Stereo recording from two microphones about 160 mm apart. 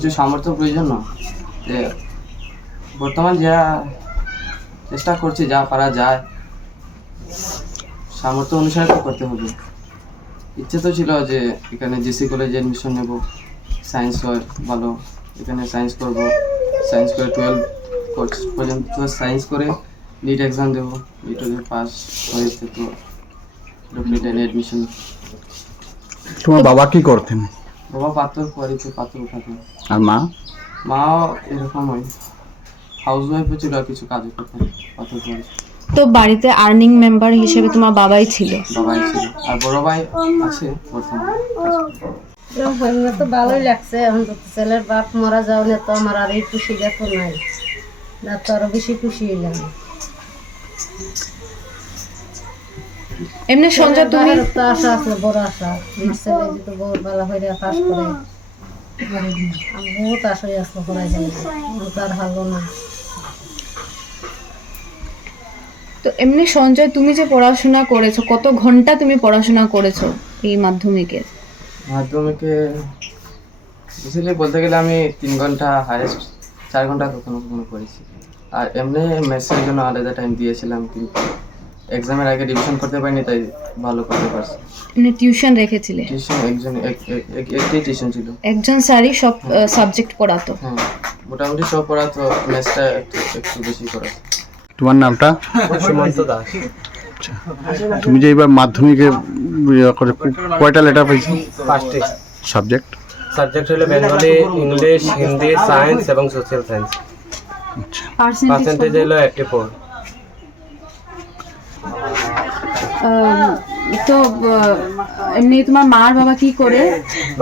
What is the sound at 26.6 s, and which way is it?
Speech, 25° left (ahead or behind).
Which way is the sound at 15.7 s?
5° left (ahead or behind).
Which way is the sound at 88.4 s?
60° right (ahead or behind).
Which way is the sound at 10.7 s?
5° left (ahead or behind).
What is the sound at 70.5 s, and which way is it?
Speech, 65° right (ahead or behind).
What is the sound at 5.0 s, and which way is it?
Speech, 5° left (ahead or behind).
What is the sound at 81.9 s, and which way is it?
Speech, 10° left (ahead or behind).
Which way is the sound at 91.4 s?
5° left (ahead or behind).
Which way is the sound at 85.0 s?
60° right (ahead or behind).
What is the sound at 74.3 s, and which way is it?
Speech, 10° left (ahead or behind).